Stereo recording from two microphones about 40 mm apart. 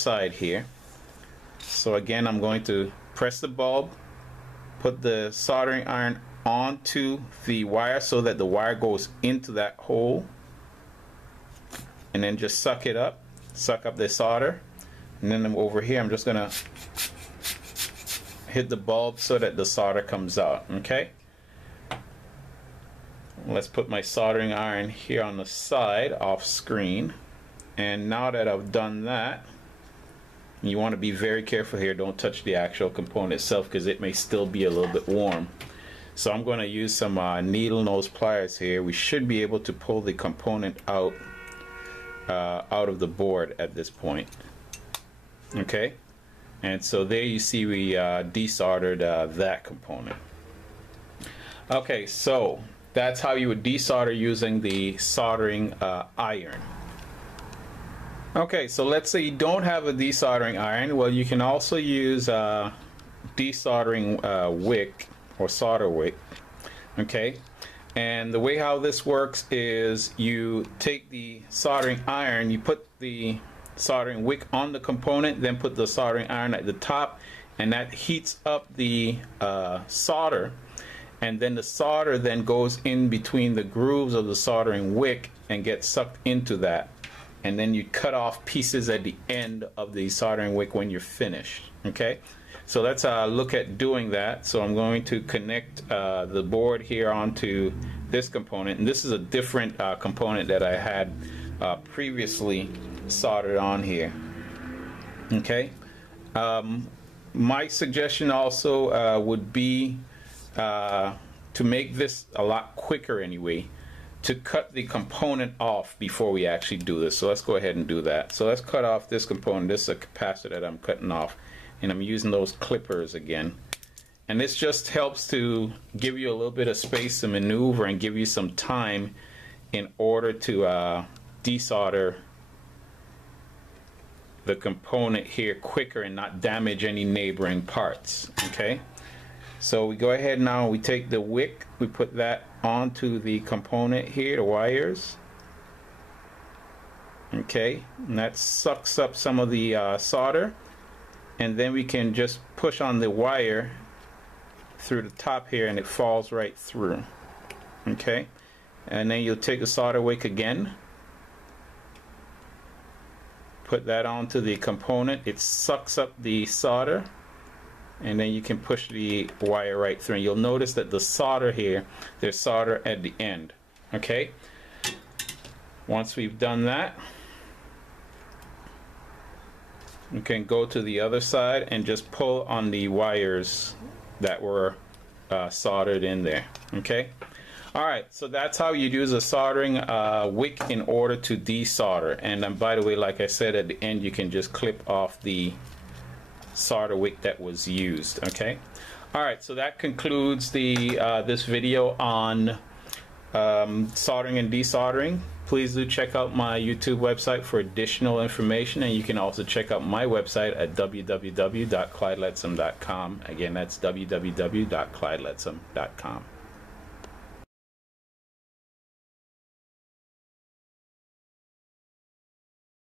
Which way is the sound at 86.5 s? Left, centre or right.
Left.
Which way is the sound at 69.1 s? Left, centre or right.
Centre.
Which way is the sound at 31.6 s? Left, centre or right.
Left.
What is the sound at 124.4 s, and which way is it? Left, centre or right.
Speech, left.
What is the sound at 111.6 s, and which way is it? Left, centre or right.
Speech, left.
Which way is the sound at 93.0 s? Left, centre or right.
Left.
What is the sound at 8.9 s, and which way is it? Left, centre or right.
Speech, left.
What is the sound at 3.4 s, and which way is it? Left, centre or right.
Speech, left.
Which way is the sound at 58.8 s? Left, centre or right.
Left.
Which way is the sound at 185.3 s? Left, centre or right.
Centre.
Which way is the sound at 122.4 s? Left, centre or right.
Left.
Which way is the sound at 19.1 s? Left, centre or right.
Centre.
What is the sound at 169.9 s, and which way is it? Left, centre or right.
Speech, left.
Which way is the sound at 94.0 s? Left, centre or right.
Centre.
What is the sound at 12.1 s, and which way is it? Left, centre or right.
Speech, left.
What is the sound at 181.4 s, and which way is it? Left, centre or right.
Speech, left.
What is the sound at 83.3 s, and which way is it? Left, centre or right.
Speech, left.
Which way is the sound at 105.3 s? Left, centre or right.
Left.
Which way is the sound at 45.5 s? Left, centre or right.
Centre.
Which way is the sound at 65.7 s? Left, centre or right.
Left.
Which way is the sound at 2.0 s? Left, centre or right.
Left.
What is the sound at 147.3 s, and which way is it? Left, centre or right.
Speech, left.